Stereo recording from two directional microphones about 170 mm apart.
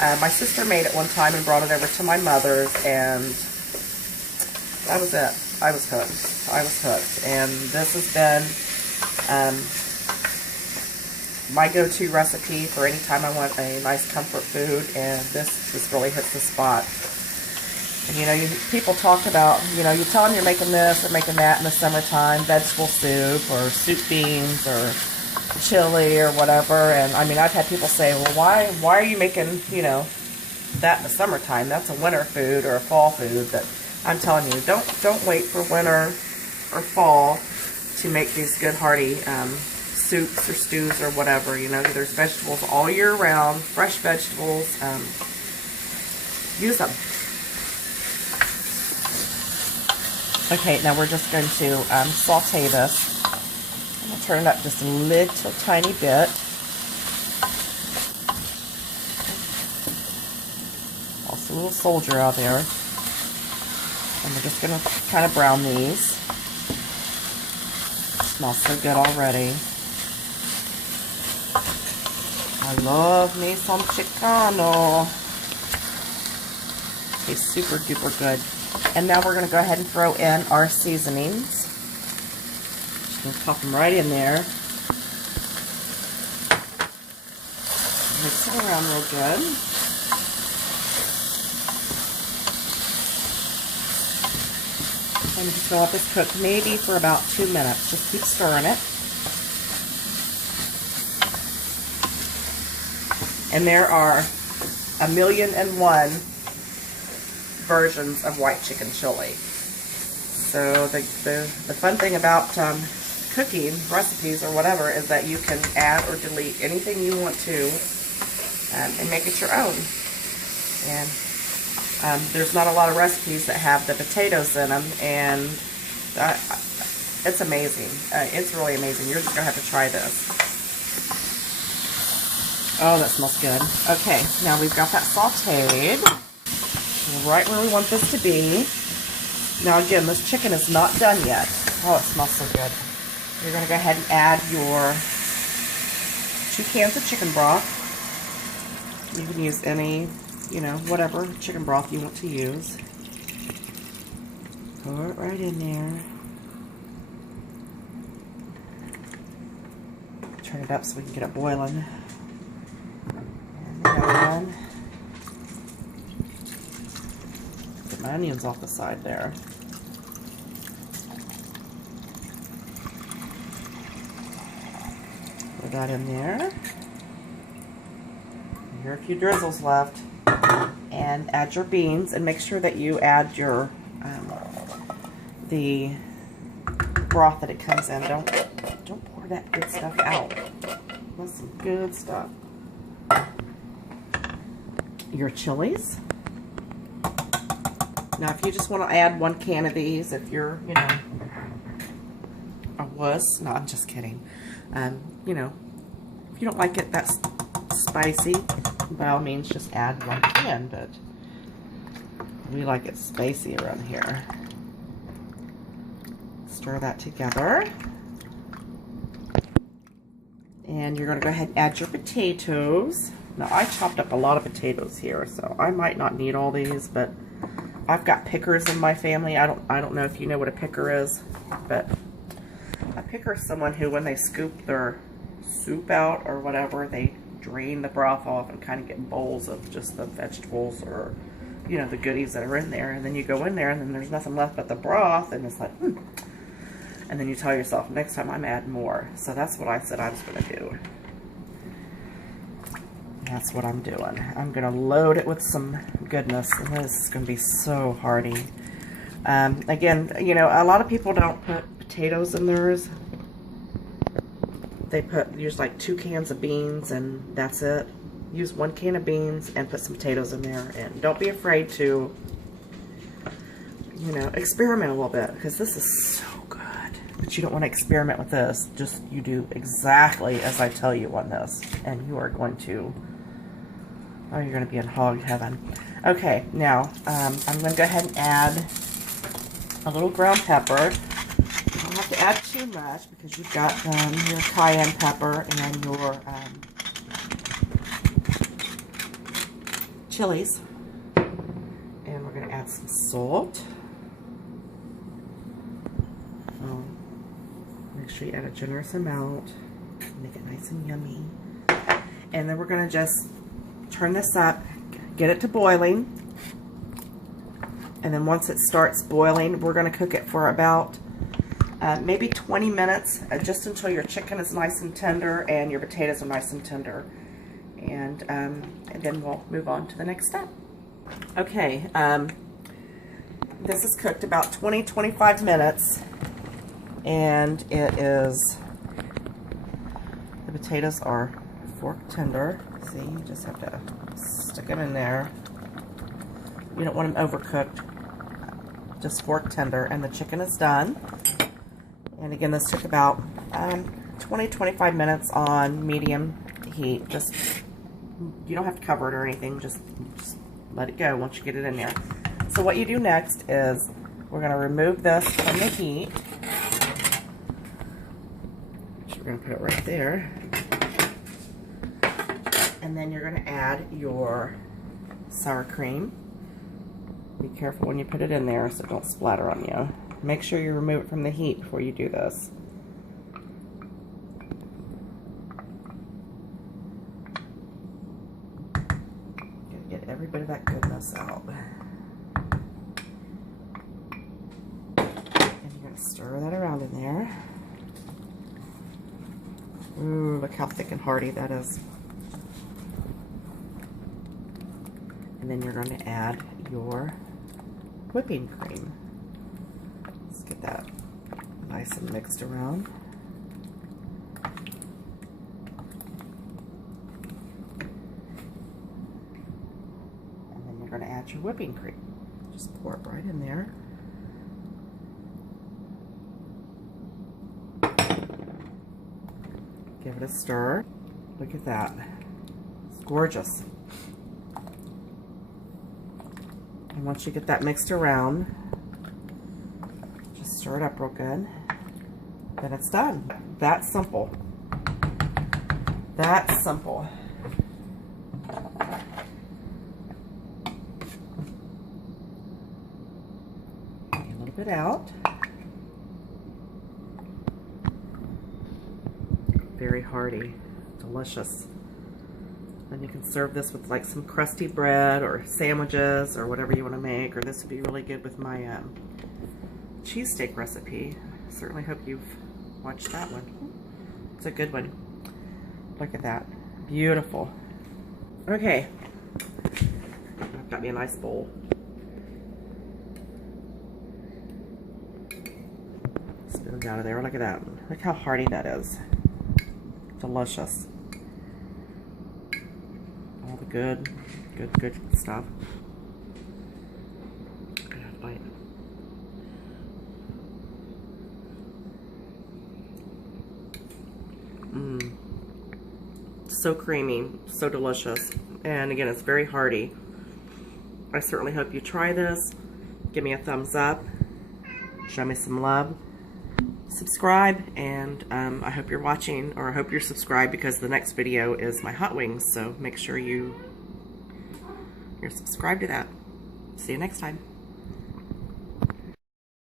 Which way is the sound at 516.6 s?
10° right (ahead or behind).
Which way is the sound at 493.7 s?
5° left (ahead or behind).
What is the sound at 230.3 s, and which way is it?
Speech, centre (ahead or behind).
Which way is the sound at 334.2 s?
Centre (ahead or behind).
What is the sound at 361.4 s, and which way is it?
Speech, centre (ahead or behind).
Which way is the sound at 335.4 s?
30° left (ahead or behind).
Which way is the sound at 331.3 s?
10° right (ahead or behind).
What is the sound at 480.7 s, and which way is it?
Speech, centre (ahead or behind).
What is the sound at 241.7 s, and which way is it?
Speech, 5° left (ahead or behind).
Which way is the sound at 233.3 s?
5° left (ahead or behind).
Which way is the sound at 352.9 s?
20° left (ahead or behind).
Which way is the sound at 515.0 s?
10° left (ahead or behind).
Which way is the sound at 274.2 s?
10° left (ahead or behind).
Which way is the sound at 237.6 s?
5° left (ahead or behind).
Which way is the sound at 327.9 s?
Centre (ahead or behind).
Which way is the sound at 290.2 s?
35° left (ahead or behind).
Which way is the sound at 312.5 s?
35° left (ahead or behind).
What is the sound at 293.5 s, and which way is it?
Speech, 25° left (ahead or behind).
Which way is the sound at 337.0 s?
30° left (ahead or behind).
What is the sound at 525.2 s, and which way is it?
Speech, centre (ahead or behind).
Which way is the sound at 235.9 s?
Centre (ahead or behind).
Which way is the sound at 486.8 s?
15° left (ahead or behind).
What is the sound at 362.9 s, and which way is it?
Speech, 20° left (ahead or behind).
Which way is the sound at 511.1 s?
10° left (ahead or behind).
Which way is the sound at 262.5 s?
25° left (ahead or behind).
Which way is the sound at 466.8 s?
Centre (ahead or behind).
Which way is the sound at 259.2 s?
25° left (ahead or behind).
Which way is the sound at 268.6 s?
20° left (ahead or behind).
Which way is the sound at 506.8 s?
5° left (ahead or behind).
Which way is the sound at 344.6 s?
15° left (ahead or behind).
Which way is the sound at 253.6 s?
30° left (ahead or behind).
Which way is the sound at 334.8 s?
15° left (ahead or behind).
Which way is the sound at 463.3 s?
25° left (ahead or behind).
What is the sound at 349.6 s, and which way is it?
Speech, 20° left (ahead or behind).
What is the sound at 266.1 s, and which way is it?
Speech, 10° left (ahead or behind).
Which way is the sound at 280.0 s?
15° left (ahead or behind).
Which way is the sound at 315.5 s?
30° left (ahead or behind).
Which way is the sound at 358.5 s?
Centre (ahead or behind).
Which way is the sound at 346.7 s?
20° left (ahead or behind).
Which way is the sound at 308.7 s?
30° left (ahead or behind).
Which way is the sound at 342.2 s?
20° left (ahead or behind).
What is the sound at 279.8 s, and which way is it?
Speech, 25° left (ahead or behind).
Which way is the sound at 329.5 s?
5° left (ahead or behind).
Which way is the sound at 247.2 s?
5° left (ahead or behind).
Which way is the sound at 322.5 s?
10° left (ahead or behind).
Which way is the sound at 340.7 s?
30° left (ahead or behind).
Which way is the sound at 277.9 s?
25° left (ahead or behind).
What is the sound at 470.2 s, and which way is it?
A woman's voice, 5° left (ahead or behind).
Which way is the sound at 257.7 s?
25° left (ahead or behind).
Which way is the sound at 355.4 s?
10° left (ahead or behind).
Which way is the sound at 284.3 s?
25° left (ahead or behind).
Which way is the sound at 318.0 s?
30° left (ahead or behind).